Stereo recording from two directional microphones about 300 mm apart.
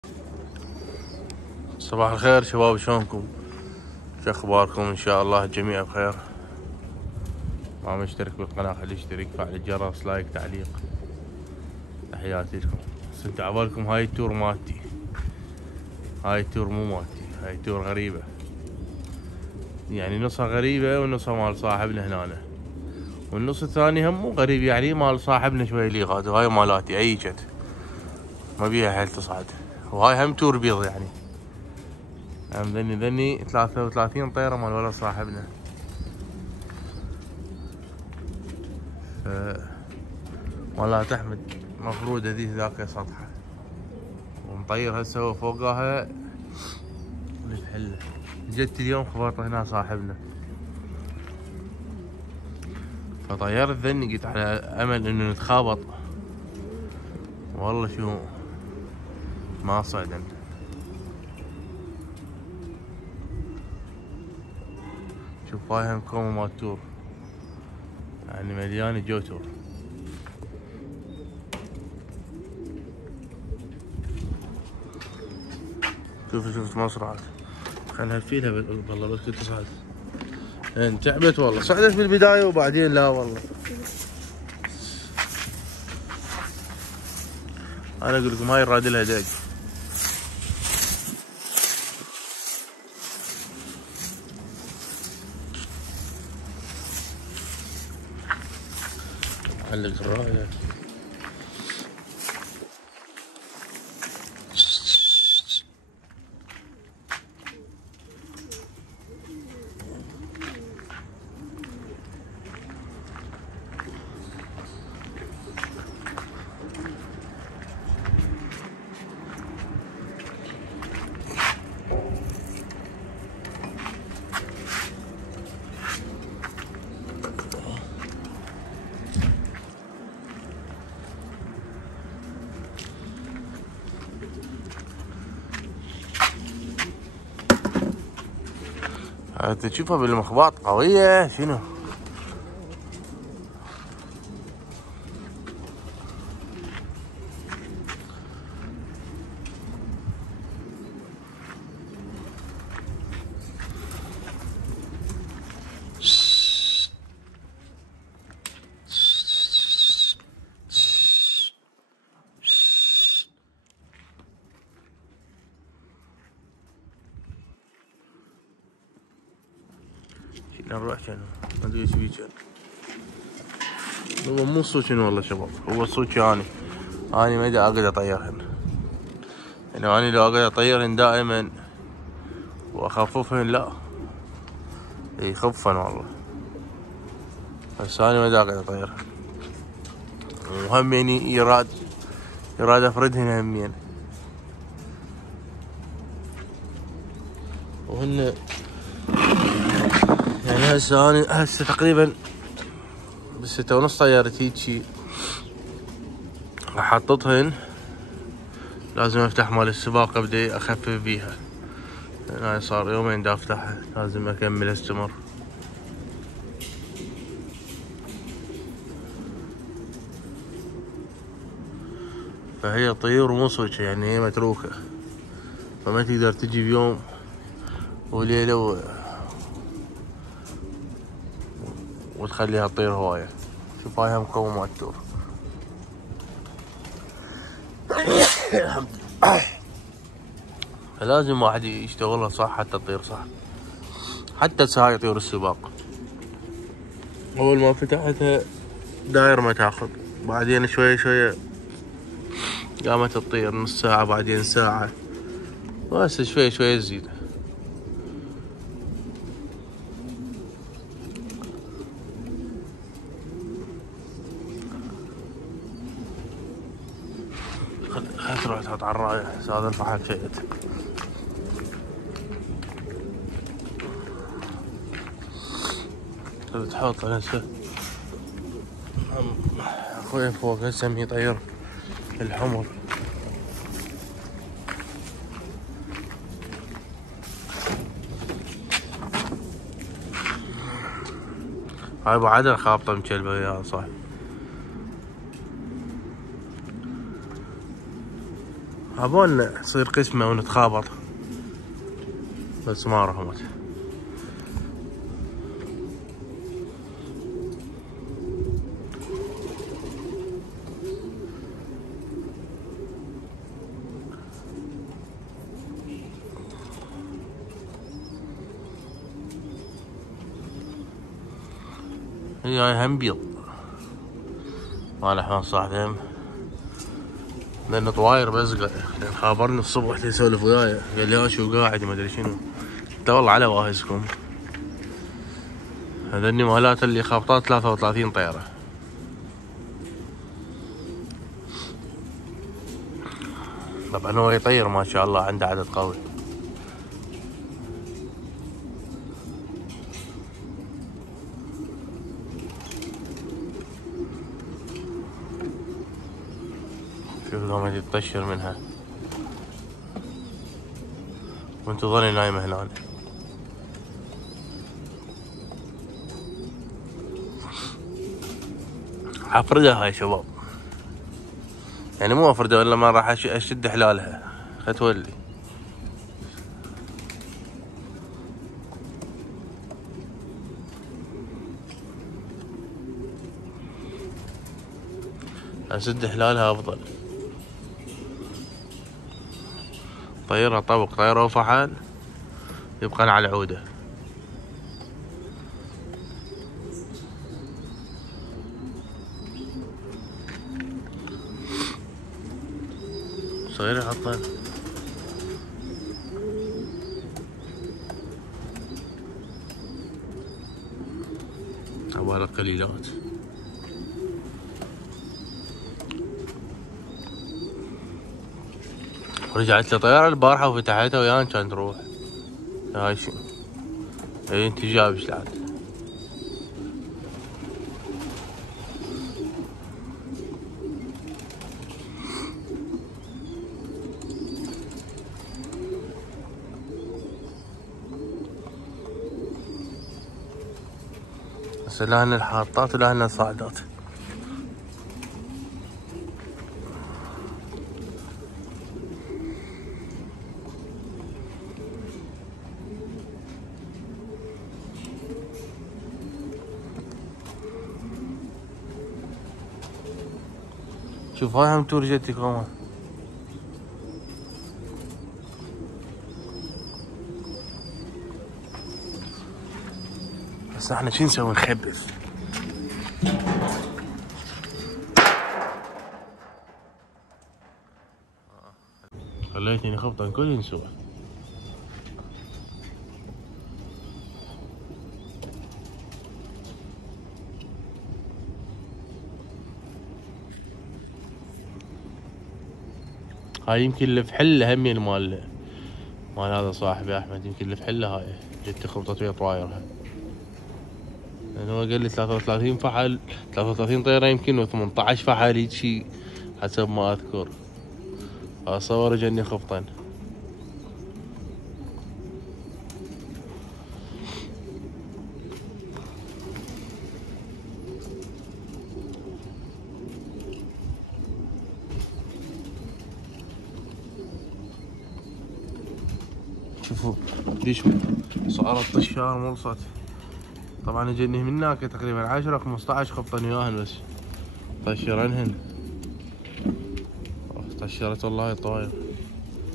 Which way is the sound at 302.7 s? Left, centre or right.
Centre.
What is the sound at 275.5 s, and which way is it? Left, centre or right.
Cat, centre.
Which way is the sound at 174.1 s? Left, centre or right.
Left.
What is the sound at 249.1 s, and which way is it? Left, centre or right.
Speech, centre.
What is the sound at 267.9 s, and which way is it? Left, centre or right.
Speech, centre.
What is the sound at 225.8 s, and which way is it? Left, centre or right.
Speech, centre.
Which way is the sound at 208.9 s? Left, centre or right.
Centre.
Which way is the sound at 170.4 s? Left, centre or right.
Centre.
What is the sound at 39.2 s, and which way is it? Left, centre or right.
Speech, centre.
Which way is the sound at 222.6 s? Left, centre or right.
Centre.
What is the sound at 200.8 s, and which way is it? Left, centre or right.
A man's voice, centre.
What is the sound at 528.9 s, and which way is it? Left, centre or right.
Speech, centre.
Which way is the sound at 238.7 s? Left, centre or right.
Centre.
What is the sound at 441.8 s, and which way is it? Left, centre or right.
A man's voice, centre.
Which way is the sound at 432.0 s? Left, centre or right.
Centre.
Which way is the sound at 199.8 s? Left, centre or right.
Centre.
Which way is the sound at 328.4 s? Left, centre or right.
Centre.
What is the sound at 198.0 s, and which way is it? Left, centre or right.
Speech, centre.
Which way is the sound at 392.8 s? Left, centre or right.
Centre.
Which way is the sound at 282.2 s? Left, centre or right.
Centre.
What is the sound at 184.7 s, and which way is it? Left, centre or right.
Speech, centre.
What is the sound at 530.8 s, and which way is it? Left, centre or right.
Speech, centre.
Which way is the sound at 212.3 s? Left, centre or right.
Centre.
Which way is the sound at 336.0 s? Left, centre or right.
Centre.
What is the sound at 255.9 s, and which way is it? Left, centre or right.
Speech, centre.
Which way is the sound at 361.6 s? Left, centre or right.
Centre.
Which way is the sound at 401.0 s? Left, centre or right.
Centre.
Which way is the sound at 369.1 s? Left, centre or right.
Centre.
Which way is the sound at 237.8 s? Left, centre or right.
Centre.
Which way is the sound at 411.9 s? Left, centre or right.
Centre.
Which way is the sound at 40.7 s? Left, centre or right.
Centre.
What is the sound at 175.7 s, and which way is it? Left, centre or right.
Speech, centre.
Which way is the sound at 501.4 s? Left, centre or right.
Centre.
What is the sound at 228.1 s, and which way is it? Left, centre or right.
Speech, centre.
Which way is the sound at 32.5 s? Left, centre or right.
Centre.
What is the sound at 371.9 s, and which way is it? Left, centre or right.
A man's voice, centre.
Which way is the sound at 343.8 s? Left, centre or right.
Centre.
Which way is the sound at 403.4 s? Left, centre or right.
Centre.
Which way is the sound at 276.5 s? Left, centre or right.
Centre.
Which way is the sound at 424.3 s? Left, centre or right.
Centre.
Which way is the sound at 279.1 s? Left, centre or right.
Right.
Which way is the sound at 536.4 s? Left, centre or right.
Right.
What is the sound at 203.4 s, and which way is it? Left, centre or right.
Speech, centre.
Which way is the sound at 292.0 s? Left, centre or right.
Centre.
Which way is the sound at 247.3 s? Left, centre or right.
Centre.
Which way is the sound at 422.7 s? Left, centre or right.
Centre.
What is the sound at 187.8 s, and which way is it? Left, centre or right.
Speech, centre.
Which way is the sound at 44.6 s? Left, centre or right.
Centre.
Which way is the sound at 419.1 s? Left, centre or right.
Centre.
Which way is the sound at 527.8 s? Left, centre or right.
Right.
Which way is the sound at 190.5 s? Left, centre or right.
Centre.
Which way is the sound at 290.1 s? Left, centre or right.
Centre.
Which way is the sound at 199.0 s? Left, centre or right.
Right.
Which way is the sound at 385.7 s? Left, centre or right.
Centre.